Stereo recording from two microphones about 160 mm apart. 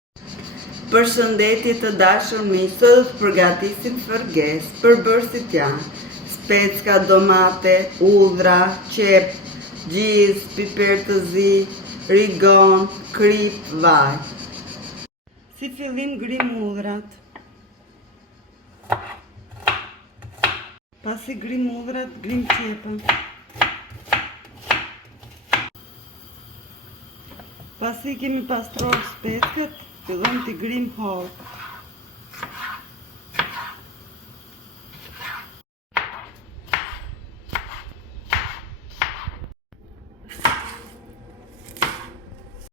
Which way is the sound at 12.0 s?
90° right.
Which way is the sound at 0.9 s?
90° right.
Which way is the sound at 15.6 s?
45° right (ahead or behind).